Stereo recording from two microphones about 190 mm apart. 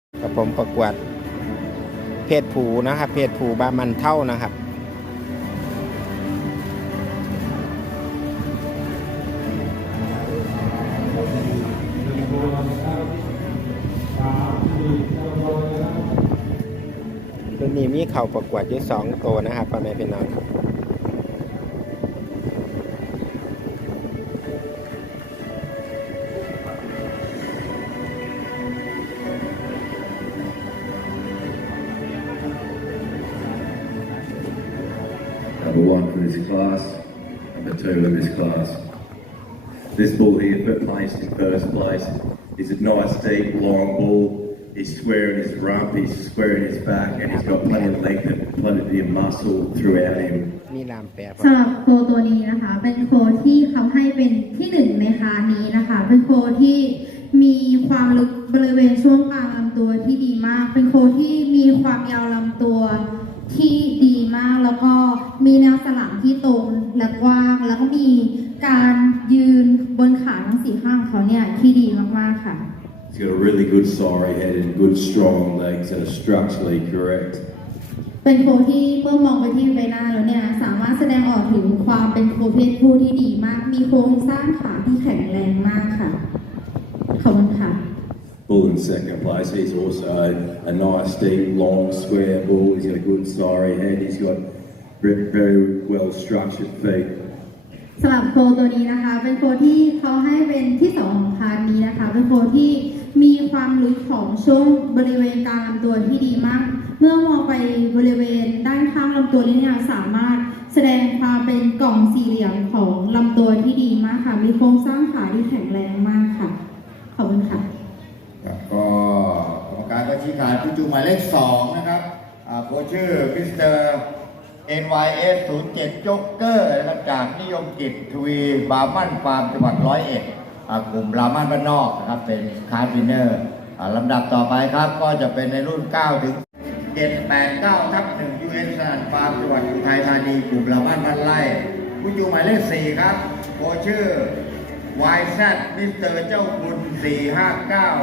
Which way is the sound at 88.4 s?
40° left (ahead or behind).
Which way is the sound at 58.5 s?
55° left (ahead or behind).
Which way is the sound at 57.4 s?
55° left (ahead or behind).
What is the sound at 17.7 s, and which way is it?
Speech, centre (ahead or behind).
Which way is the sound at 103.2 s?
55° left (ahead or behind).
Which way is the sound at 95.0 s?
55° left (ahead or behind).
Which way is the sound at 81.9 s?
45° left (ahead or behind).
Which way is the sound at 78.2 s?
40° left (ahead or behind).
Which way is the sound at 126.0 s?
15° left (ahead or behind).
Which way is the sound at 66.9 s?
45° left (ahead or behind).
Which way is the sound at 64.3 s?
50° left (ahead or behind).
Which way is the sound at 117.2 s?
55° left (ahead or behind).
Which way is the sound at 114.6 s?
55° left (ahead or behind).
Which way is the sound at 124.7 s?
20° left (ahead or behind).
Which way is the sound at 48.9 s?
50° left (ahead or behind).